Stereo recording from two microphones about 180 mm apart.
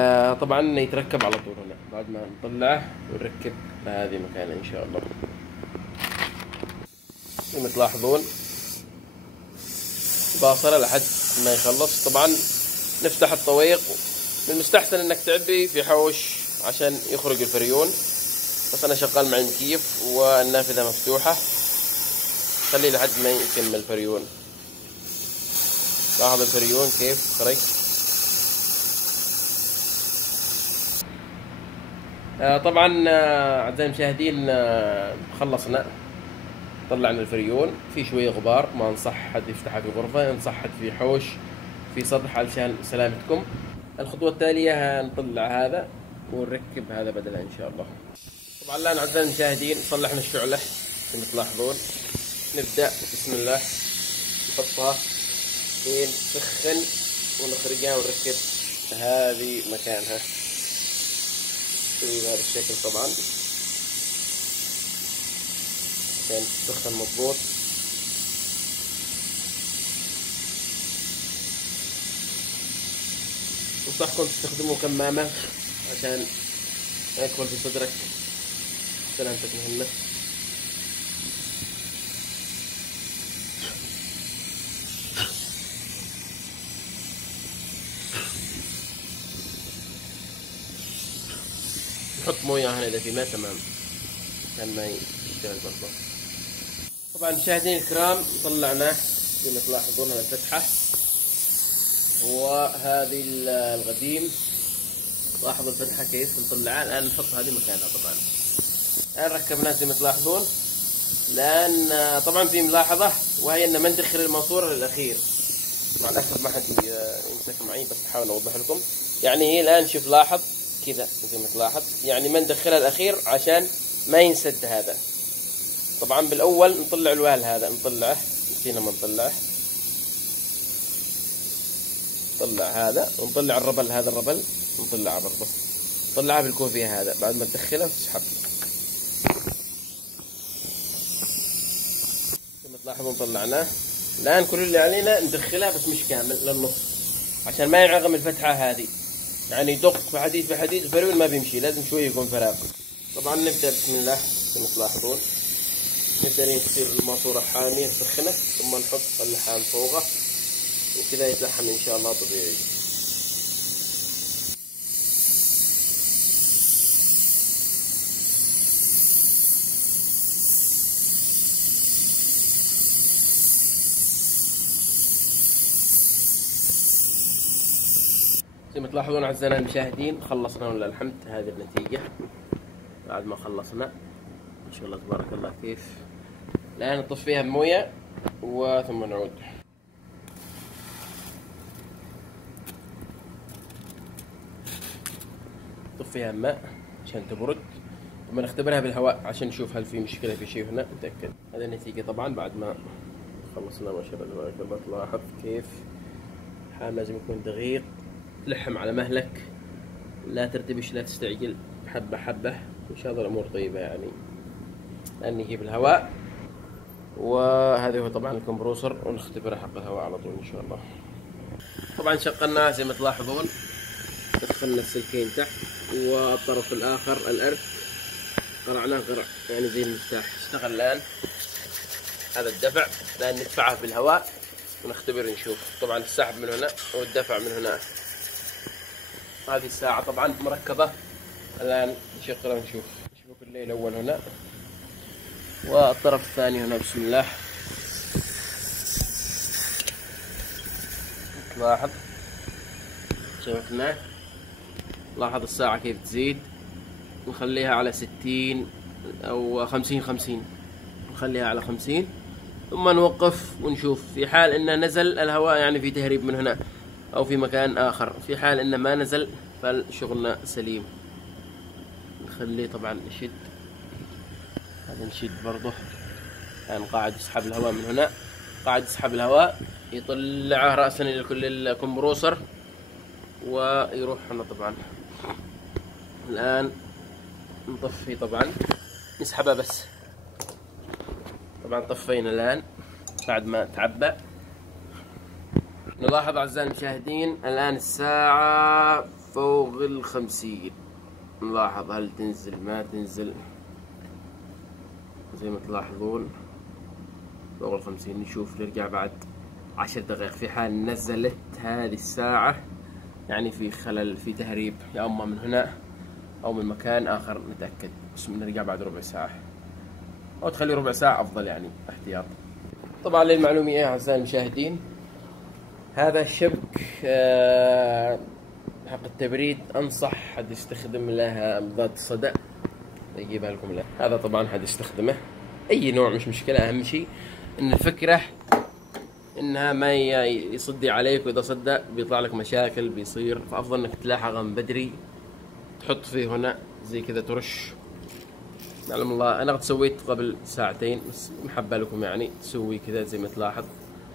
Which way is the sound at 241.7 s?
Centre (ahead or behind).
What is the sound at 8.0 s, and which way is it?
Speech, centre (ahead or behind).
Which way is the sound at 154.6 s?
20° right (ahead or behind).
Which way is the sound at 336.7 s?
15° right (ahead or behind).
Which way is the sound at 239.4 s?
15° left (ahead or behind).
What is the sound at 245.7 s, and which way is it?
Speech, 20° right (ahead or behind).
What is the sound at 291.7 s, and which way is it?
A man's voice, 5° right (ahead or behind).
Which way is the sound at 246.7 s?
Centre (ahead or behind).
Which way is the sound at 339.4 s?
5° left (ahead or behind).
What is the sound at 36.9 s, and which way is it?
Speech, 10° left (ahead or behind).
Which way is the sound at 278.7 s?
10° left (ahead or behind).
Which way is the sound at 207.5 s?
15° left (ahead or behind).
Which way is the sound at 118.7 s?
Centre (ahead or behind).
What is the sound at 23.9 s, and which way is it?
Speech, 10° left (ahead or behind).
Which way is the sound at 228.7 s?
15° left (ahead or behind).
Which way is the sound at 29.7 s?
15° right (ahead or behind).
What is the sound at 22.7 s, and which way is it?
Speech, centre (ahead or behind).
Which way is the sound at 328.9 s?
10° right (ahead or behind).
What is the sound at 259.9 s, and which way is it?
Speech, 5° left (ahead or behind).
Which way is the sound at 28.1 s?
15° right (ahead or behind).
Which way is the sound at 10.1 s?
Centre (ahead or behind).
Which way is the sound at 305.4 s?
15° left (ahead or behind).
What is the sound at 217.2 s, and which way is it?
Speech, 10° left (ahead or behind).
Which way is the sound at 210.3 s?
10° left (ahead or behind).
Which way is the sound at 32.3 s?
5° left (ahead or behind).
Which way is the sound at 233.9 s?
15° left (ahead or behind).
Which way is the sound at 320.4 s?
15° left (ahead or behind).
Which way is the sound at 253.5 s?
5° right (ahead or behind).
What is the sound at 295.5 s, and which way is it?
Speech, 10° left (ahead or behind).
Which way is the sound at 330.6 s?
10° right (ahead or behind).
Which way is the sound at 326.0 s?
15° right (ahead or behind).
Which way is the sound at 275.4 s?
5° left (ahead or behind).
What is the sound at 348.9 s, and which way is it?
A man's voice, 5° left (ahead or behind).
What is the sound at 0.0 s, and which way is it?
Speech, 10° left (ahead or behind).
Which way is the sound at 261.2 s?
10° left (ahead or behind).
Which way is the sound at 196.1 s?
10° left (ahead or behind).